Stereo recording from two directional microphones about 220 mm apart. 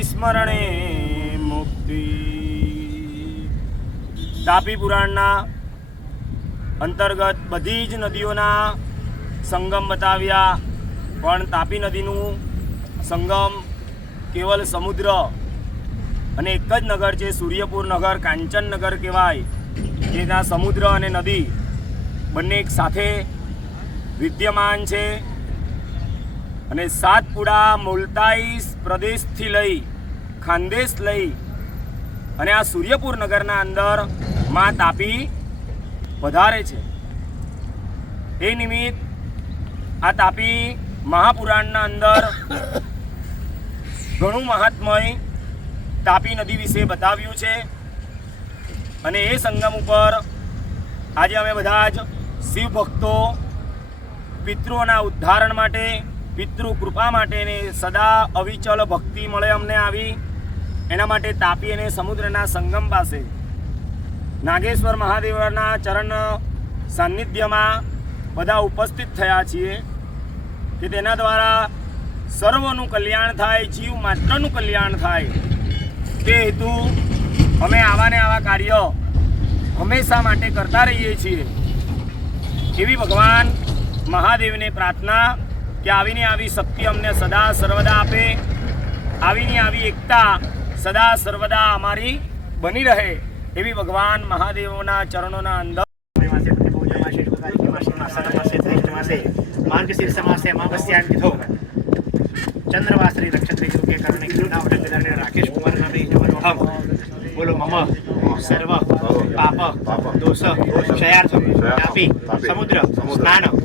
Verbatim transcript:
સ્મરણે મુક્તિ. તાપી પુરાણના અંતર્ગત બધી જ નદીઓના સંગમ બતાવ્યા, પણ તાપી નદીનું સંગમ કેવલ સમુદ્ર અને એક જ નગર છે સૂર્યપુર નગર, કાંચન નગર કહેવાય, કે ત્યાં સમુદ્ર અને નદી બંને એક સાથે વિદ્યમાન છે. અને સાતપુડા મુલતાઈસ પ્રદેશથી લઈ ખાનદેશ લઈ અને આ સૂર્યપુર નગરના અંદર માં તાપી વધારે છે. એ નિમિત્ત આ તાપી મહાપુરાણના અંદર ઘણું મહાત્મય તાપી નદી વિશે બતાવ્યું છે. અને એ સંગમ ઉપર આજે અમે બધા જ શિવ ભક્તો પિતૃઓના ઉદ્ધારણ માટે, પિતૃ કૃપા માટે ને સદા અવિચલ ભક્તિ મળે અમને આવી, એના માટે તાપી અને સમુદ્રના સંગમ પાસે નાગેશ્વર મહાદેવના ચરણ સાનિધ્યમાં બધા ઉપસ્થિત થયા છીએ કે તેના દ્વારા સર્વનું કલ્યાણ થાય, જીવ માત્રનું કલ્યાણ થાય. તે હેતુ અમે આવા ને આવા કાર્ય હંમેશા માટે કરતા રહીએ છીએ. એવી ભગવાન મહાદેવને પ્રાર્થના કે આવીને આવી શક્તિ અમને સદા સર્વદા આપે, આવીને આવી એકતા સદા સર્વદા અમારી બની રહે, એવી ભગવાન મહાદેવના ચરણોના અંદર मार्गशीर्ष मासे अमावस्या चंद्रवासरी नक्षत्र के कारण राकेश कुमार नामे हम बोलो मम सर्व पाप दोष क्षयार्थ तापी समुद्र स्नान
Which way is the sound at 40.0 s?
5° left (ahead or behind).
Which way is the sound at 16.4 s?
Centre (ahead or behind).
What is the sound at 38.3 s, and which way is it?
Speech, 5° left (ahead or behind).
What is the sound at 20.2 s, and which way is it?
Speech, centre (ahead or behind).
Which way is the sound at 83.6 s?
15° left (ahead or behind).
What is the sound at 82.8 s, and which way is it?
Speech, 5° left (ahead or behind).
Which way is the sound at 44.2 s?
5° left (ahead or behind).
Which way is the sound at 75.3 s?
45° left (ahead or behind).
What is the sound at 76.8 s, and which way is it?
Vehicle, 40° left (ahead or behind).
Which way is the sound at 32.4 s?
Centre (ahead or behind).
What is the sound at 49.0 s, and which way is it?
Speech, 5° left (ahead or behind).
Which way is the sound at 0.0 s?
Centre (ahead or behind).